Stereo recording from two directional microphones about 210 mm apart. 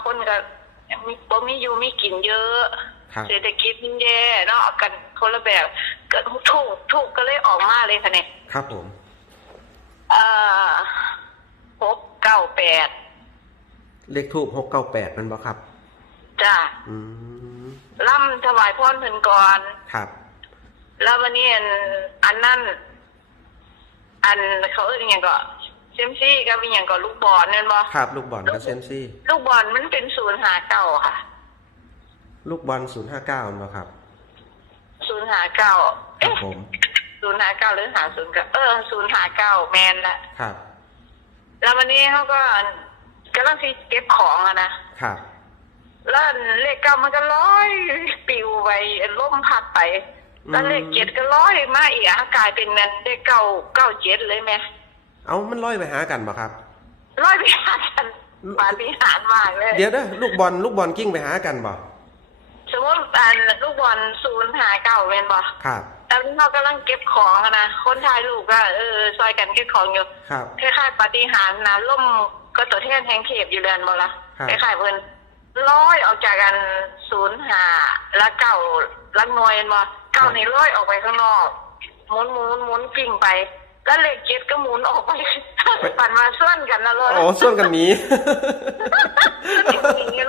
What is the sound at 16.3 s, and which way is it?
A man's voice, 50° left (ahead or behind).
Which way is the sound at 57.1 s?
50° left (ahead or behind).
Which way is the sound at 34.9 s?
45° left (ahead or behind).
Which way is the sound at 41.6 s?
45° left (ahead or behind).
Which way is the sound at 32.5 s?
15° left (ahead or behind).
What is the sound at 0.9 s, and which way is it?
A woman's voice, 50° left (ahead or behind).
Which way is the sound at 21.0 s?
50° left (ahead or behind).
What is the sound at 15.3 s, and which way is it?
A man's voice, 10° left (ahead or behind).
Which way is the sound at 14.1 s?
15° left (ahead or behind).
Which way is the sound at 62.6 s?
50° left (ahead or behind).